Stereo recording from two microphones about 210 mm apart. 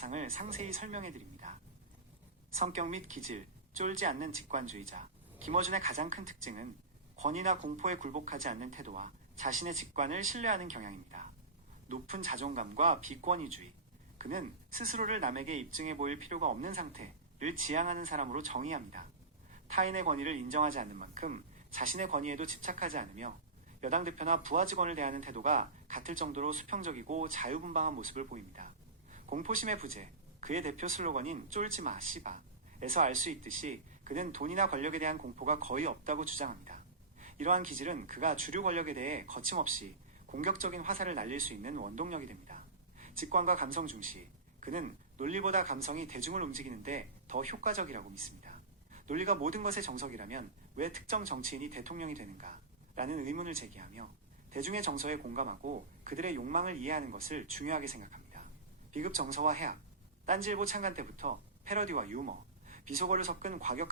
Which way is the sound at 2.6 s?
30° right (ahead or behind).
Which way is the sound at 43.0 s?
35° right (ahead or behind).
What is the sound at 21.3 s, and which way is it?
A man's voice, 40° right (ahead or behind).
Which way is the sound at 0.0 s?
35° right (ahead or behind).